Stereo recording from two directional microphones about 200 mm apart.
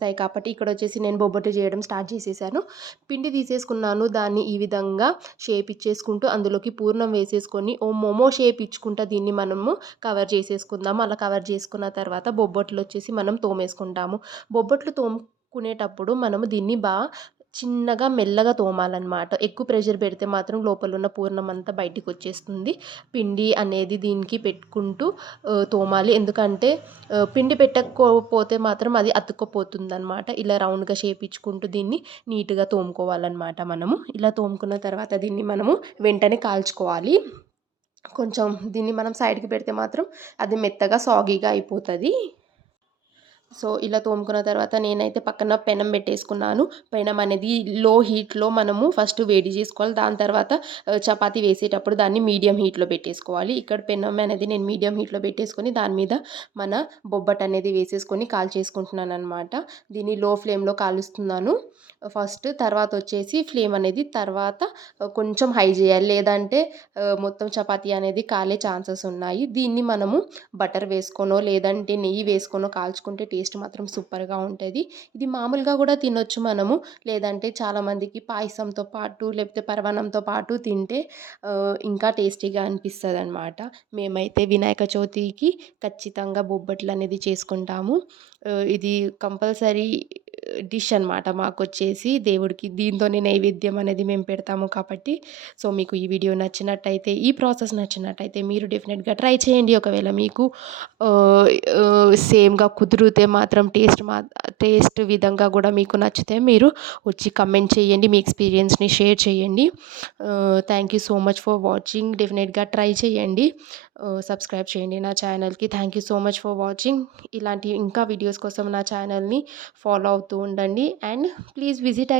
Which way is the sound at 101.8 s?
50° right (ahead or behind).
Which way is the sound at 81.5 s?
10° right (ahead or behind).